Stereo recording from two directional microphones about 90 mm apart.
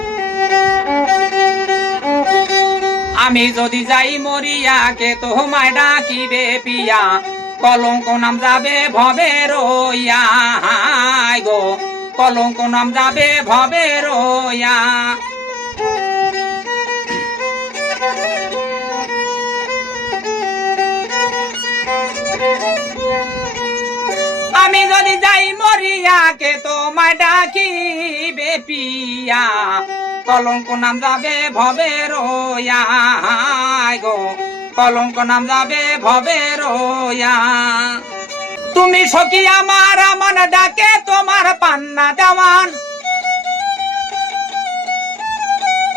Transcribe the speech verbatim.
আমি যদি যাই মরিয়া কে তোমায় ডাকিবে পিয়া কলঙ্ক নাম যাবে ভবে রইয়া গো কলঙ্ক নাম যাবে ভবে রইয়া আমি যদি যাই মরিয়া কে তোমায় ডাকিবে পিয়া কলঙ্ক নাম যাবে ভবে রইয়া গো কলঙ্ক নাম যাবে ভবে রইয়া তুমি সখী আমার আমান ডাকে তোমার পান্না দেওয়ান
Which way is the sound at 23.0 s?
20° left (ahead or behind).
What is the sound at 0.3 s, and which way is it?
Violin, 20° left (ahead or behind).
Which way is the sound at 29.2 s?
Centre (ahead or behind).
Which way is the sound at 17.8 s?
20° left (ahead or behind).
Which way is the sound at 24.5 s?
5° right (ahead or behind).